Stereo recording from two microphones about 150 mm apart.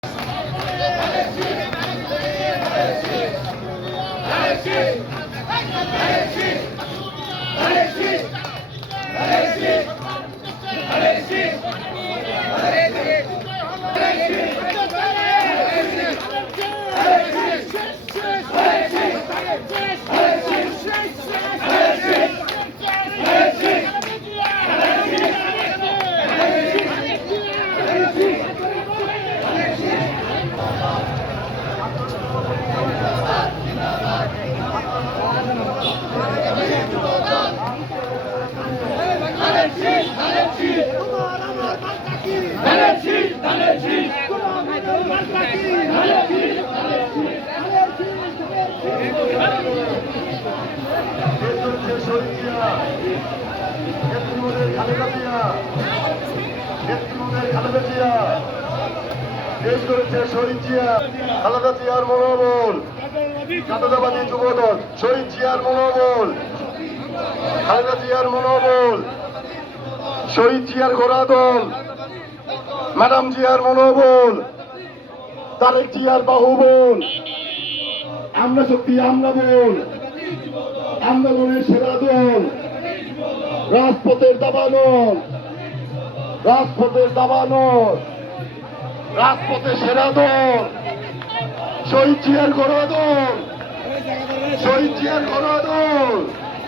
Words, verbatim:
দেশ করেছে শহীদ জিয়া, খালেদা জিয়ার মনোবল, জাতীয়তাবাদী যুবদল, শহীদ জিয়ার মনোবল, খালেদা জিয়ার মনোবল, শহীদ জিয়ার ঘোড়া দল, ম্যাডাম জিয়ার মনোবল, তারেক জিয়ার বাহুবল, আমরা শক্তি আমরা বল, আন্দোলনের সেরা দল, রাজপথের দাবানল, রাজপথের দাবানল, রাজপথের সেরা দল, শহীদ জিয়ার ঘোড়া দল, শহীদ জিয়ার ঘোড়া দল।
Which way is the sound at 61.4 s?
Centre (ahead or behind).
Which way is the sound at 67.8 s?
5° left (ahead or behind).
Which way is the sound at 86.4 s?
35° left (ahead or behind).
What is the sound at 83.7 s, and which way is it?
Speech, 60° left (ahead or behind).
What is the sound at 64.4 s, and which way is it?
Speech, 5° left (ahead or behind).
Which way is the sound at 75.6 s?
25° left (ahead or behind).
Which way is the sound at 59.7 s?
Centre (ahead or behind).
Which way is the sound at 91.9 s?
30° left (ahead or behind).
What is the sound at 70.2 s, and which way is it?
A man's voice, 10° left (ahead or behind).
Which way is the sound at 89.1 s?
30° left (ahead or behind).